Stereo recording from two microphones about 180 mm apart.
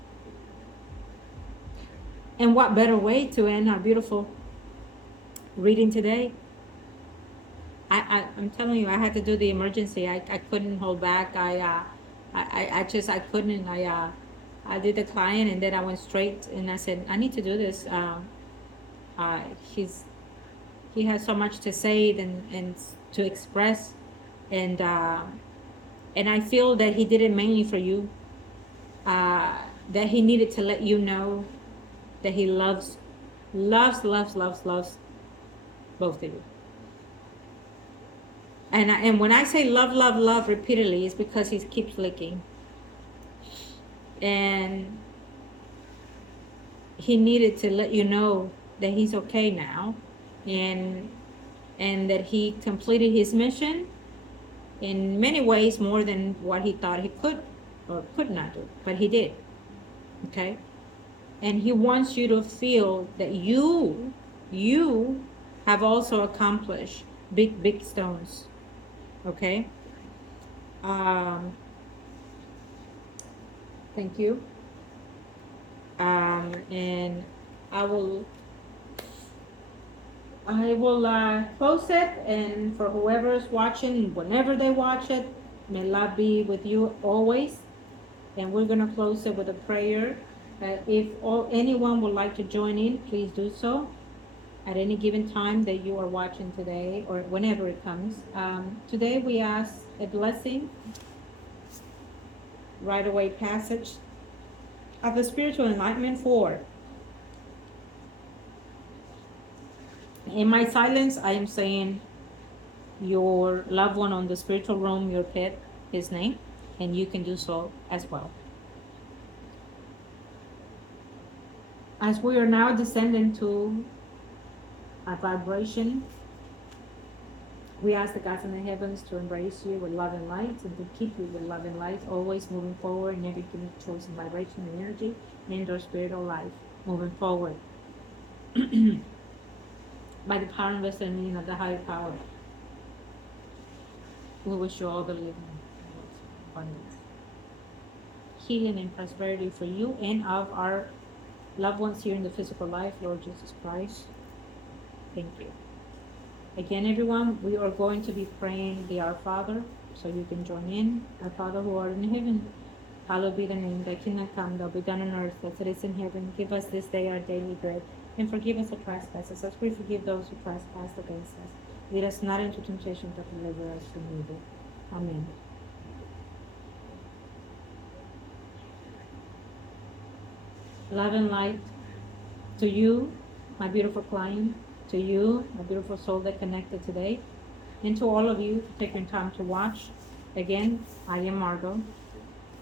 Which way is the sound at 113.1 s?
30° right (ahead or behind).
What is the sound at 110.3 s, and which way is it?
A woman's voice, 30° right (ahead or behind).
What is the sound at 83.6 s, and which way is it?
Speech, 30° right (ahead or behind).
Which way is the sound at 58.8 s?
30° right (ahead or behind).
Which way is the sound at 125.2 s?
25° right (ahead or behind).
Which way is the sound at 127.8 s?
25° right (ahead or behind).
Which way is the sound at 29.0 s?
30° right (ahead or behind).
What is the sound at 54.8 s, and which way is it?
Speech, 30° right (ahead or behind).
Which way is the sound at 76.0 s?
30° right (ahead or behind).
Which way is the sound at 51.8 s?
30° right (ahead or behind).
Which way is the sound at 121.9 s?
25° right (ahead or behind).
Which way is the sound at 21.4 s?
30° right (ahead or behind).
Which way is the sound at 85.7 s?
30° right (ahead or behind).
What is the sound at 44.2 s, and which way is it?
A woman's voice, 30° right (ahead or behind).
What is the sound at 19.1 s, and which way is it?
A woman's voice, 30° right (ahead or behind).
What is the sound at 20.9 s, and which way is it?
Speech, 30° right (ahead or behind).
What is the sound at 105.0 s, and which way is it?
A woman's voice, 35° right (ahead or behind).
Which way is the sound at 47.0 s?
30° right (ahead or behind).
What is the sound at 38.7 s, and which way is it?
A woman's voice, 30° right (ahead or behind).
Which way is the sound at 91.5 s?
30° right (ahead or behind).